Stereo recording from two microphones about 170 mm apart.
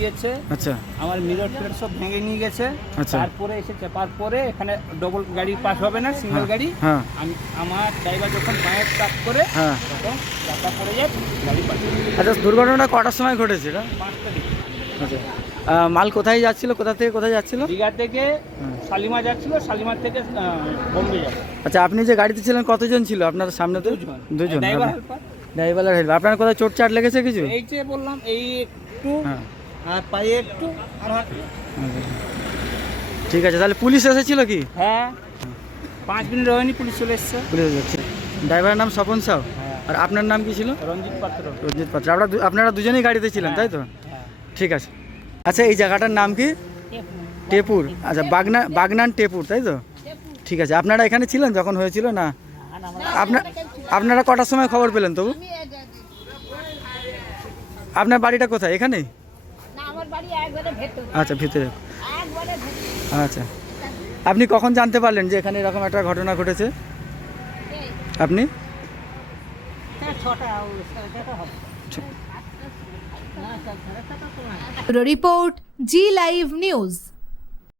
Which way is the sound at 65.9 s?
10° right (ahead or behind).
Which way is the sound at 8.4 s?
90° right.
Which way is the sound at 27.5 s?
30° right (ahead or behind).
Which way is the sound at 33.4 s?
5° right (ahead or behind).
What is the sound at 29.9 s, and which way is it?
Speech, 40° right (ahead or behind).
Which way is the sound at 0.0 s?
30° right (ahead or behind).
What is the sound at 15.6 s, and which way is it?
Speech, centre (ahead or behind).